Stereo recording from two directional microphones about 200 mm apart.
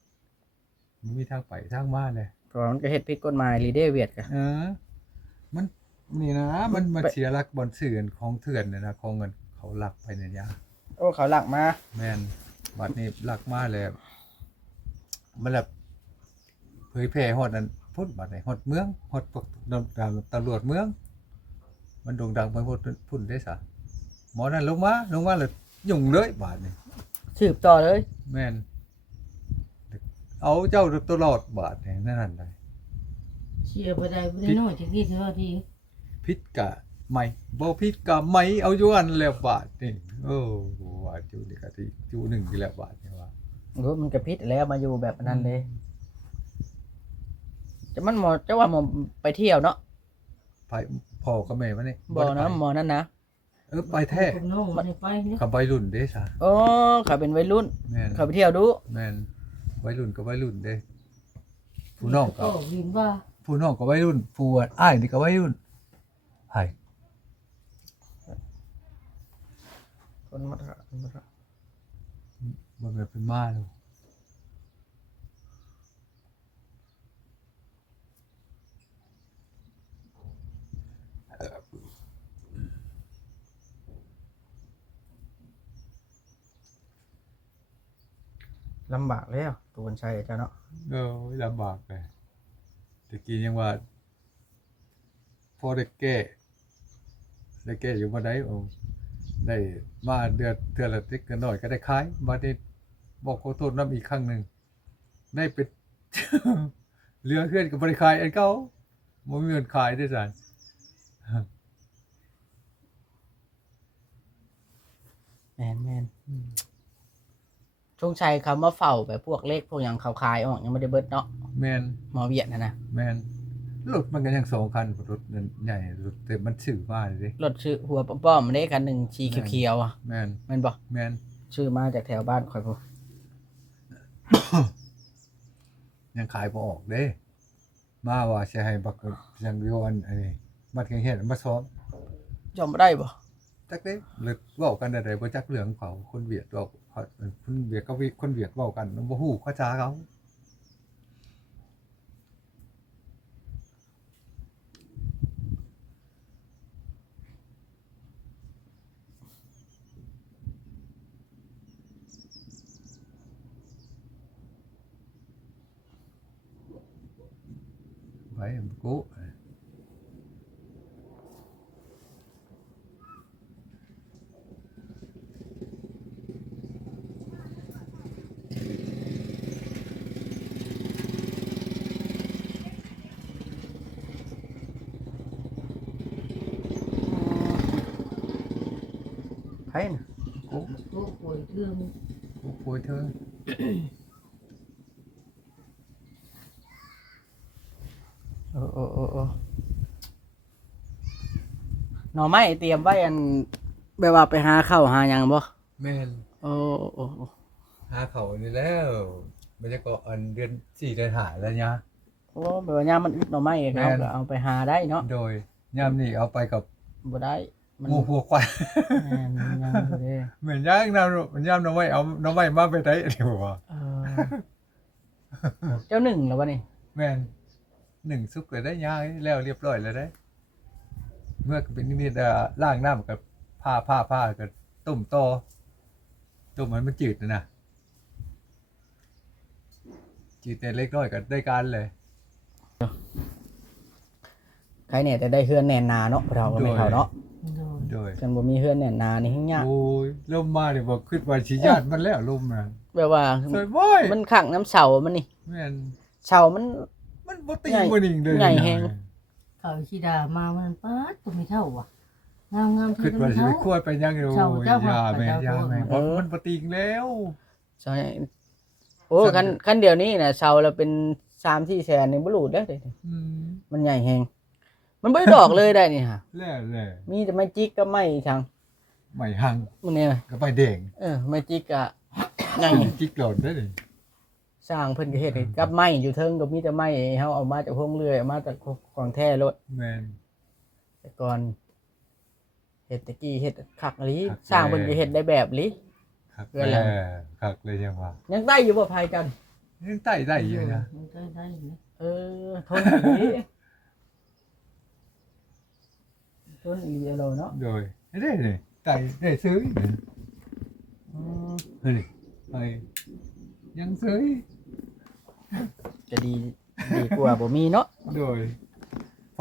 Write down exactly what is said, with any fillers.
มันมีทางไปทางมาเลยเพราะมันก็เฮ็ดผิดกฎหมายลีเดเวียดก็เออมันนี่นะมันมันเสียหลักบ่อนเถื่อนของเถื่อนเนี่ยนะของเงินเขาลักไปเนี่ยยาโอ้เขาลักมาแม่นบัดนี้ลักมาแล้วมันแบบเผยแพร่ฮอดนั้นพุ่นบัดนี้ฮอดเมืองฮอดพวกตำรวจเมืองมันโด่งดังไปพุ่นพุ่นได้ซะหมอนั่นลงมาลงมาแล้วยุ่งเลยบาดนี้สืบต่อเลยแม่นเอาเจ้าตลอดบาดนี่นั่นนั่นได้เชื่อบ่ได้บ่ได้น้อยจังนี้เถอะพี่พิษกะไม่บ่พิษกะไม่เอาอยู่อันแล้วบาดนี่โอ้ว่าจูนี่ก็ที่จูหนึ่งนี่แหละบาดนี่ว่าโอ้มันก็พิษแล้วมาอยู่แบบนั้นเลยจะมันหมอจะว่าหมอไปเที่ยวเนาะไปพ่อกับแม่มันนี่บ่นะหมอนั่นนะเออไปแท้เขาวัยรุ่นเด้ซะอ๋อเขาเป็นวัยรุ่นเขาไปเที่ยวดูแม่นวัยรุ่นกับวัยรุ่นเด้ผู้น้องก็ผู้น้องกับวัยรุ่นผู้อ้ายนี่ก็วัยรุ่นไผคนมาถามมาถามบ่แม่นเป็นมาแล้วลำบากแล้วตัวคนใช้เจ้าเนาะเออลำบากเลยตะกี้ยังว่าพอได้แก้ได้แก้อยู่มาได้โอ้ได้มาเดือนเดือนละนิดหน่อยก็ได้ขายมาได้บอกขอโทษน้ำอีกครั้งหนึ่งได้เป็นเรือเคลื่อนกับบริขายอันเก่าไม่มีเงินขายได้จ้ะแมนแมนช่วงชัยคำว่าเฝ้าแบบพวกเลขพวกอย่างเขาขายออกยังไม่ได้เบิดเนาะแมนหมอเวียดนะนะแมนรถมันก็ยังสองคันรถใหญ่รถแต่มันชื่อมาเลยรถชื่อหัวป้อมๆมันได้คันหนึ่งชีเขียวๆอ่ะแมนแมนบอกแมนชื่อมาจากแถวบ้านคอยพูยังขายพอออกเด้มาว่าจะให้บักยังโยนไอ้บัดแข่งเห็นมาซ้อมจอมไม่ได้บ่จักเด้หรือว่ากันอะไรบ่จักเหลืองเขาคนเวียดว่าคนเวียดก็วิคนเวียดว่ากันบ่ฮู้เขาจ้าเขา Vai, buko. Thấy nè, cô cô bồi thương, cô bồi thương. Ờ ờ ờ ờ. หน่อไม้เตรียมไว้อันแบบว่าไปหาข้าวหาหยังบ่แม่นโอ้โอ้หาข้าวนี่แล้วมันจะก็อันเดือนสี่เดือนห้าแล้วเนี่ยโอ้แบบว่ายามมันอึดหน่อไม้เนาะก็เอาไปหาได้เนาะโดยยามนี้เอาไปกับบ่ได้มันงูหัวควายแม่นยังบ่ได้แม่นยังนำมันยามหน่อไม้เอาหน่อไม้มาไปได้เดี๋ยวว่าเออเจ้าหนึ่งแล้วบ่นี่แม่นหนึ่งสุกเลยได้ยายแล้วเรียบร้อยแล้วได้เมื่อเป็นนิดๆล้างน้ำกับผ้าผ้าผ้ากับต้มต่อต้มมันมันจืดนะนะจืดแต่เล็กน้อยก็ได้การเลยใครเนี่ยแต่ได้เฮือนแน่นนาเนาะเราไม่เขาเนาะโดยฉันบ่มีเฮือนแน่นนานี่ทั้งยากโอ้ยลมมาเดี๋ยวบอกขึ้นว่าชิญาติมันแล้วลมนะแบบว่ามันขังน้ำเสามันนี่แม่นเสามันมันบ่ตีบ่นิ่งเลยใหญ่แฮงเขาชีดามามันป๊าดตัวไม่เท่าว่ะงามๆที่มันเท่าคุยไปยังอยู่ยาแม่ยาแม่เพราะมันบ่ติงแล้วใช่โอ้คันคันเดียวนี้น่ะเสาเราเป็น สามสี่ แสนนี่บ่รู้เด้อเด้อืมมันใหญ่แฮงมันบ่ได้ดอกเลยได้นี่ฮะแล่ๆมีแต่ไม้จิกกับไม้ชังไม้หังมันนี่กับไม้แดงเออไม้จิกอ่ะใหญ่จิกหล่นได้นี่สร้างเพิ่นก็เฮ็ดให้กับไม้อยู่เทิงก็มีแต่ไม้เฮาเอามาจากโรงเรือยเอามาจากของแท้รถแม่นแต่ก่อนเฮ็ดตะกี้เฮ็ดคักอีหลีสร้างเพิ่นก็เฮ็ดได้แบบอีหลีคักเลยคักเลยจังว่ายังได้อยู่บ่ภายกันยังได้ได้อยู่นะยังได้ได้อยู่เออทนอีหลีทนอีหลีเลยเนาะโดยได้นี่ได้ได้ซื้ออือเฮ้ยไปยังซื้อจะดีดีกว่าบ่มีเนาะโดย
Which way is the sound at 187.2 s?
Centre (ahead or behind).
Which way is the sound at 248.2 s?
25° left (ahead or behind).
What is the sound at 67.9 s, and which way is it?
Pig, 15° left (ahead or behind).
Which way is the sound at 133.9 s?
5° left (ahead or behind).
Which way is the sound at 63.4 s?
Centre (ahead or behind).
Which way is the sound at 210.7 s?
30° right (ahead or behind).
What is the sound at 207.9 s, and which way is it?
Speech, 55° right (ahead or behind).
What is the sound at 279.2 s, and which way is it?
Speech, 5° left (ahead or behind).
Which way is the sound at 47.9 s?
5° left (ahead or behind).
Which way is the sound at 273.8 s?
15° left (ahead or behind).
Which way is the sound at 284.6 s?
15° left (ahead or behind).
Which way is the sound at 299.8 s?
Centre (ahead or behind).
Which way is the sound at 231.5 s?
5° left (ahead or behind).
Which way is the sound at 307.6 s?
5° left (ahead or behind).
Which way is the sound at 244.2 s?
15° left (ahead or behind).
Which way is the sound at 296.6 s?
5° left (ahead or behind).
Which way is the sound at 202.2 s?
10° right (ahead or behind).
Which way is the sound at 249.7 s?
10° left (ahead or behind).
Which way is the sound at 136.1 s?
5° left (ahead or behind).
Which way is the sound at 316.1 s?
Centre (ahead or behind).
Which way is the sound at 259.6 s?
45° left (ahead or behind).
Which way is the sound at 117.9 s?
Centre (ahead or behind).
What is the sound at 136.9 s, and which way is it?
Speech, 10° left (ahead or behind).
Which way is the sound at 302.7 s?
5° left (ahead or behind).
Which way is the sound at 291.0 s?
15° left (ahead or behind).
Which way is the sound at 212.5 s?
Centre (ahead or behind).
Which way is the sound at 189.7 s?
Centre (ahead or behind).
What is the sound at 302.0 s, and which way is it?
Speech, 15° left (ahead or behind).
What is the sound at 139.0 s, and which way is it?
Speech, 5° right (ahead or behind).